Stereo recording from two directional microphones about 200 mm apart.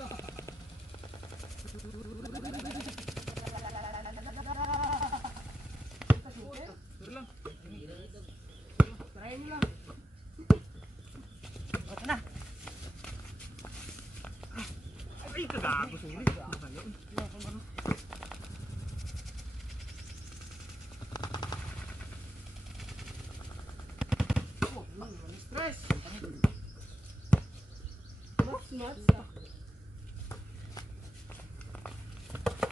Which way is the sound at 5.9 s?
Centre (ahead or behind).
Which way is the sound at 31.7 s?
5° left (ahead or behind).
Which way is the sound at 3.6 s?
30° right (ahead or behind).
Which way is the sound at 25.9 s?
5° left (ahead or behind).